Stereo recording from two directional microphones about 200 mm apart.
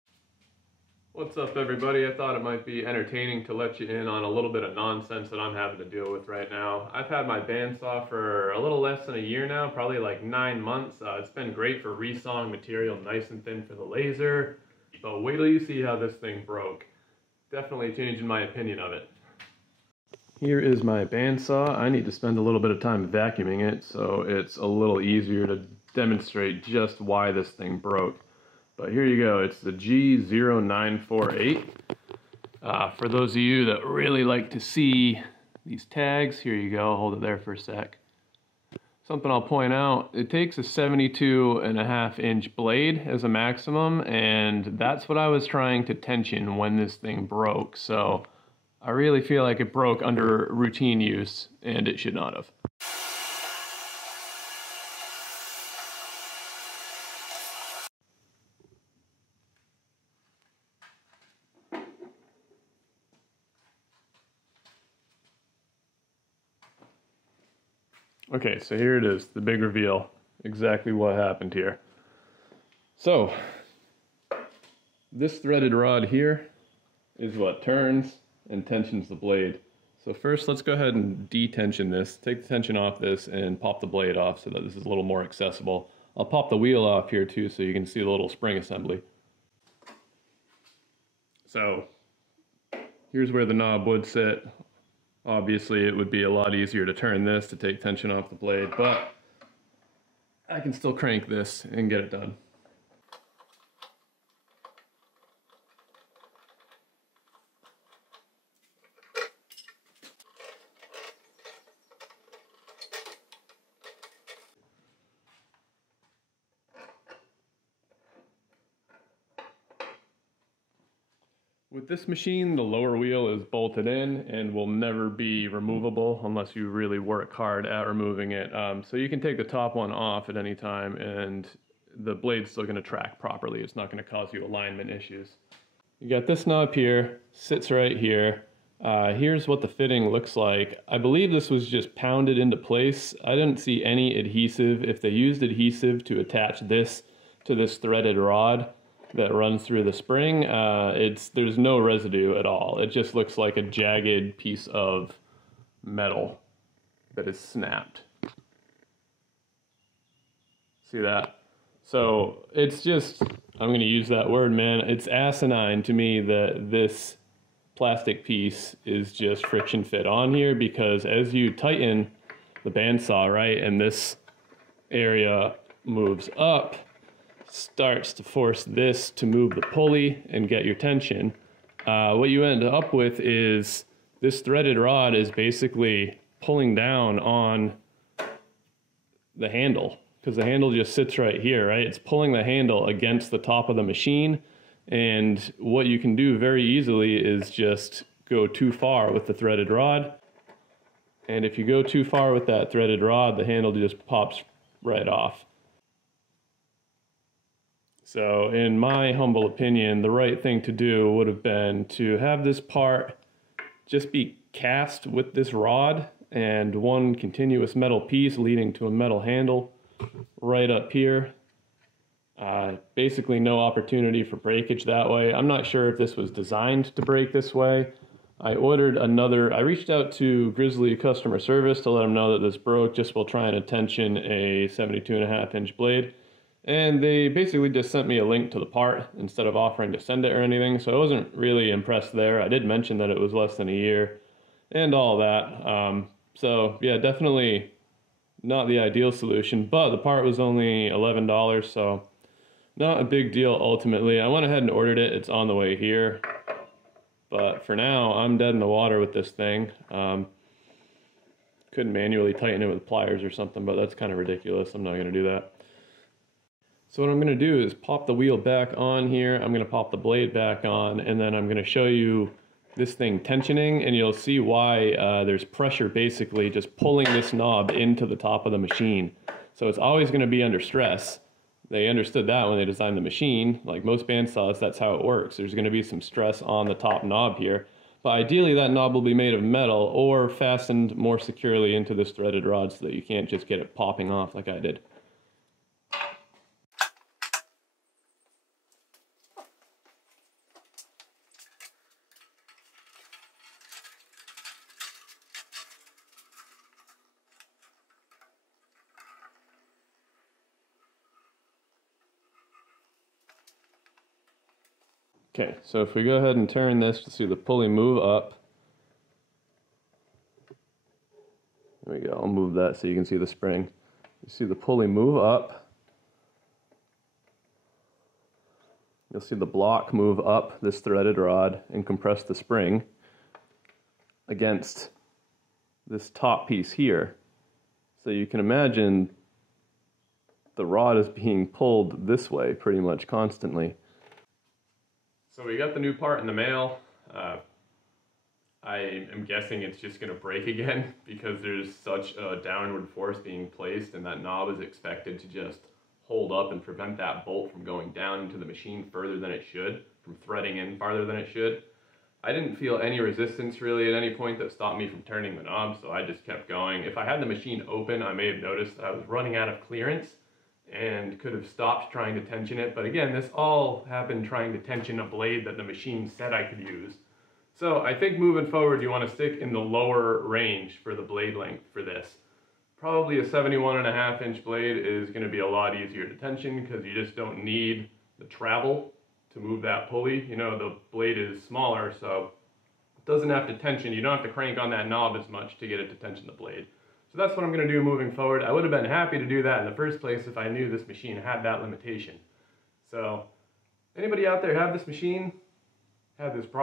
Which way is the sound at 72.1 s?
15° right (ahead or behind).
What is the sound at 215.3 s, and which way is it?
Speech, 40° right (ahead or behind).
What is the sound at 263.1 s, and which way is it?
Speech, 35° right (ahead or behind).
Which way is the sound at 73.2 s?
55° right (ahead or behind).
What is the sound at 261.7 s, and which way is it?
Speech, 40° right (ahead or behind).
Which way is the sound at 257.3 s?
40° right (ahead or behind).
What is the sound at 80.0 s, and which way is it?
Speech, 60° right (ahead or behind).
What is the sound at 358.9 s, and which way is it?
Speech, 5° right (ahead or behind).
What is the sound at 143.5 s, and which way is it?
Speech, 35° right (ahead or behind).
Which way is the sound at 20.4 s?
10° left (ahead or behind).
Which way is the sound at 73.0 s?
35° right (ahead or behind).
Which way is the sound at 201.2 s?
35° right (ahead or behind).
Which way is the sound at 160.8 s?
20° right (ahead or behind).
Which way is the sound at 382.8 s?
5° right (ahead or behind).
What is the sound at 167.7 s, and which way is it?
Speech, 30° right (ahead or behind).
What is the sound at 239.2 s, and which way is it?
Speech, 30° right (ahead or behind).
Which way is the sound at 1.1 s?
5° right (ahead or behind).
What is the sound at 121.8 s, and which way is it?
Speech, 55° left (ahead or behind).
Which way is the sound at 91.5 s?
65° right (ahead or behind).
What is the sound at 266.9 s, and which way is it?
Speech, 40° right (ahead or behind).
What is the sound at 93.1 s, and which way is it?
Speech, 60° right (ahead or behind).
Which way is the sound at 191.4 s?
40° right (ahead or behind).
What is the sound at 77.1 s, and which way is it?
Speech, 35° right (ahead or behind).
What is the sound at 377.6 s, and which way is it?
Speech, 5° right (ahead or behind).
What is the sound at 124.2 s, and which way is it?
Speech, 30° right (ahead or behind).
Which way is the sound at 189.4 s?
40° right (ahead or behind).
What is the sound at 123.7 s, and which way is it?
Speech, 15° right (ahead or behind).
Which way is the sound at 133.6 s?
35° left (ahead or behind).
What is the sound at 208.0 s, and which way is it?
Speech, 40° right (ahead or behind).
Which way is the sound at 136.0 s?
30° right (ahead or behind).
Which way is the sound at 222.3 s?
35° right (ahead or behind).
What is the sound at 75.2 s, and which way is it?
Speech, 40° right (ahead or behind).